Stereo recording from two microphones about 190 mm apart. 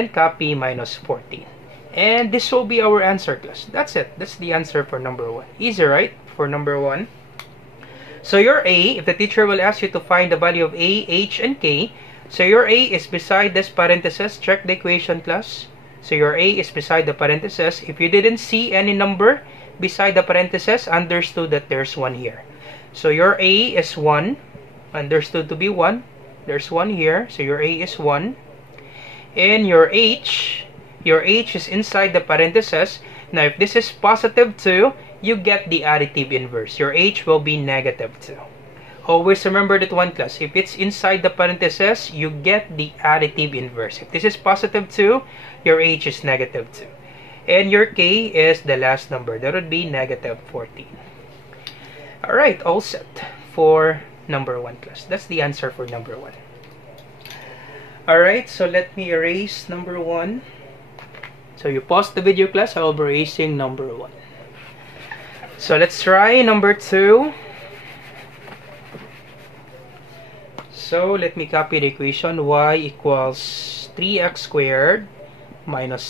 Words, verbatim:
copy minus fourteen. And this will be our answer, class. That's it. That's the answer for number one. Easy, right? For number one. So your A, if the teacher will ask you to find the value of A, H, and K, so your A is beside this parenthesis. Check the equation, class. So your A is beside the parenthesis. If you didn't see any number beside the parenthesis, understood that there's one here. So your A is one. Understood to be one. There's one here. So your A is one. And your H, your H is inside the parenthesis. Now, if this is positive two, you get the additive inverse. Your H will be negative two. Always remember that one, class. If it's inside the parenthesis, you get the additive inverse. If this is positive two, your H is negative two. And your K is the last number. That would be negative fourteen. Alright, all set for number one, class. That's the answer for number one. Alright, so let me erase number one. So you pause the video, class. I will be erasing number one. So let's try number two. So let me copy the equation. Y equals three x squared minus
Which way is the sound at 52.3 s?
15° left (ahead or behind).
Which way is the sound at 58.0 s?
15° left (ahead or behind).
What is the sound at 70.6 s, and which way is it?
Speech, 25° left (ahead or behind).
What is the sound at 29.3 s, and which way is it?
Speech, 10° left (ahead or behind).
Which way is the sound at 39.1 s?
15° left (ahead or behind).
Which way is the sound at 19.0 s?
15° left (ahead or behind).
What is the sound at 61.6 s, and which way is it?
Speech, 15° left (ahead or behind).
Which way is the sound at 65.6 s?
10° left (ahead or behind).